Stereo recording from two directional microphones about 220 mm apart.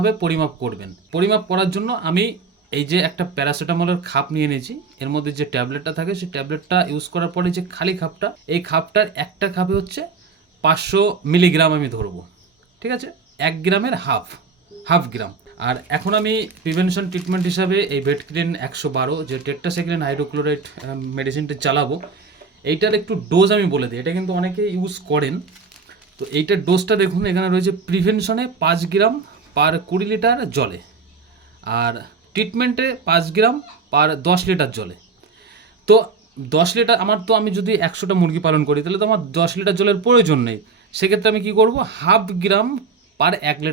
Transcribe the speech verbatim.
ভাবে পরিমাপ করবেন। পরিমাপ করার জন্য আমি এই যে একটা প্যারাসিটামলের খাপ নিয়ে নিয়েছি, এর মধ্যে যে ট্যাবলেটটা থাকে সেই ট্যাবলেটটা ইউজ করার পরে যে খালি খাপটা, এই খাপটার একটা খাপে হচ্ছে পাঁচশো মিলিগ্রাম আমি ধরবো, ঠিক আছে, এক গ্রামের হাফ হাফ গ্রাম। আর এখন আমি প্রিভেনশন ট্রিটমেন্ট হিসাবে এই ভেটক্রিন একশো বারো যে টেট্রাসাইক্লিন হাইড্রোক্লোরাইড মেডিসিনটা চালাবো, এইটার একটু ডোজ আমি বলে দিই, এটা কিন্তু অনেকে ইউজ করেন। তো এইটার ডোজটা দেখুন, এখানে রয়েছে প্রিভেনশনে পাঁচ গ্রাম পার কুড়ি লিটার জলে, আর ট্রিটমেন্টে পাঁচ গ্রাম পার দশ লিটার জলে। তো দশ লিটার আমার তো আমি যদি একশোটা মুরগি পালন করি তাহলে তো আমার দশ লিটার জলের প্রয়োজন নেই, সেক্ষেত্রে আমি কী করবো, হাফ গ্রাম পার এক লিটার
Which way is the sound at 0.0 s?
50° right (ahead or behind).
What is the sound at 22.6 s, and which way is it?
Speech, 50° right (ahead or behind).